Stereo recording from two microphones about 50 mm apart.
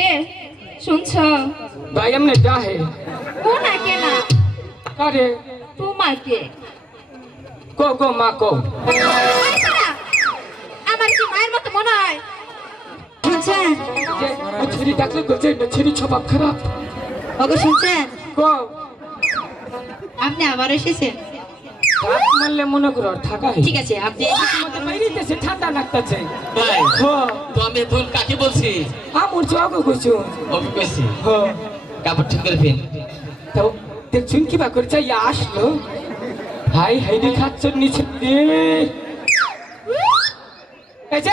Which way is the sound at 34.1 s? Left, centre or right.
Centre.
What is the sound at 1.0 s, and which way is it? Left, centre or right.
Speech, centre.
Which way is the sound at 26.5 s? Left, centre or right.
Centre.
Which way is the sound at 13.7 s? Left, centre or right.
Centre.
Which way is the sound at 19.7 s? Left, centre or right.
Centre.